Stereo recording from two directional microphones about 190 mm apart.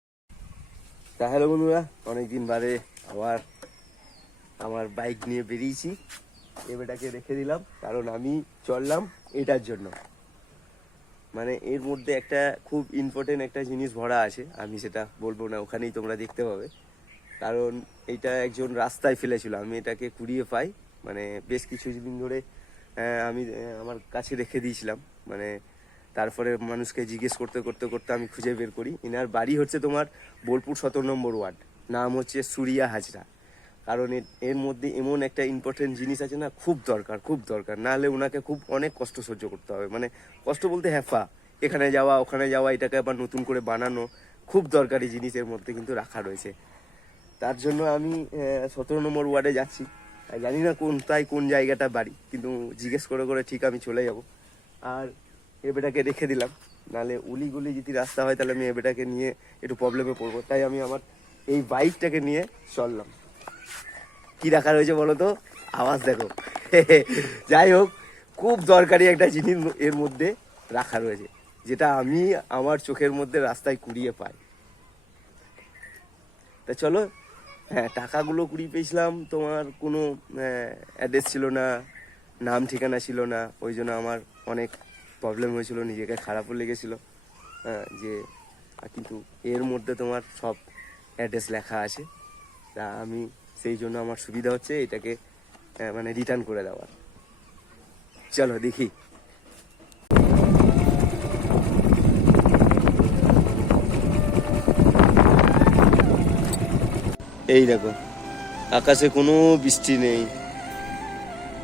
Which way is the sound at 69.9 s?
20° left (ahead or behind).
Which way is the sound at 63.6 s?
Centre (ahead or behind).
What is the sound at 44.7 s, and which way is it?
Speech, 5° left (ahead or behind).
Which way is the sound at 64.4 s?
5° left (ahead or behind).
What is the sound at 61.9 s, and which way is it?
Speech, 5° left (ahead or behind).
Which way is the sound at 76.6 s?
10° left (ahead or behind).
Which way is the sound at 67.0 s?
5° left (ahead or behind).